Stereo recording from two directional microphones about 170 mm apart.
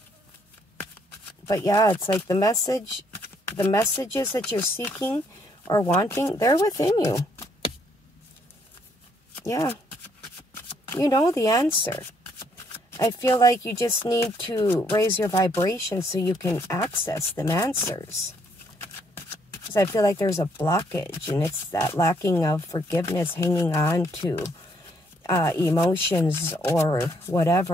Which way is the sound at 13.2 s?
20° left (ahead or behind).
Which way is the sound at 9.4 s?
20° left (ahead or behind).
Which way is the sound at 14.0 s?
15° left (ahead or behind).